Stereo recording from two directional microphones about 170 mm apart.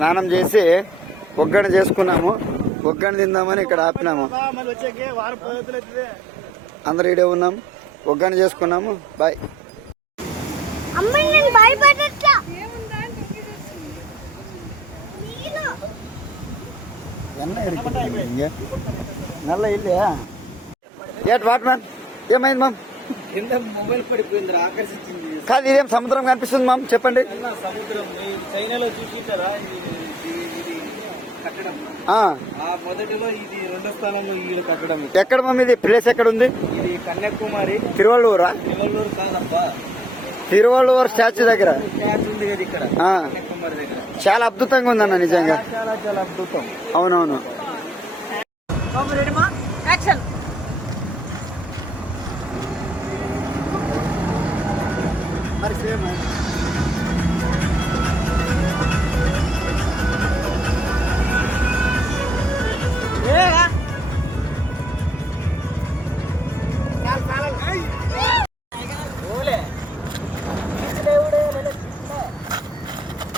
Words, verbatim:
స్నానం చేసి ఒగ్గన చేసుకున్నాము. ఒగ్గన తిందామని ఇక్కడ ఆపినాము. అందరు ఇడే ఉన్నాం. ఒగ్గన చేసుకున్నాము. బాయ్. నల్ల ఇల్లే ఏట్ వాట్మన్ ఏమైంది మామ్? కింద మొబైల్ పడిపోయింది, ఆకర్షించింది. కాదు ఇదేం సముద్రం కనిపిస్తుంది మామ్, చెప్పండి. సముద్రం చైనాలో చూసారా కట్టడం? మొదటిలో ఇది రెండో స్థానంలో ఈ కట్టడం. ఎక్కడ మామ్ ఇది? ప్లేస్ ఎక్కడ ఉంది? ఇది కన్యాకుమారి. తిరువళ్ళూరా? తిరువళ్ళూరు కాదబ్బా, తిరువళ్ళూరు స్టాచ్యూ దగ్గర స్టాచ్యూ ఉంది కదా ఇక్కడ, కన్యాకుమారి దగ్గర. చాలా అద్భుతంగా ఉందన్న, నిజంగా చాలా చాలా అద్భుతం. అవునవును. మరి సేమ్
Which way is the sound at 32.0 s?
5° right (ahead or behind).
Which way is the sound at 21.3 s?
10° left (ahead or behind).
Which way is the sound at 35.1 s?
Centre (ahead or behind).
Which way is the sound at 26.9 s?
15° left (ahead or behind).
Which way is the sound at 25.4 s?
Centre (ahead or behind).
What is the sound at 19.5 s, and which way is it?
Speech, 5° right (ahead or behind).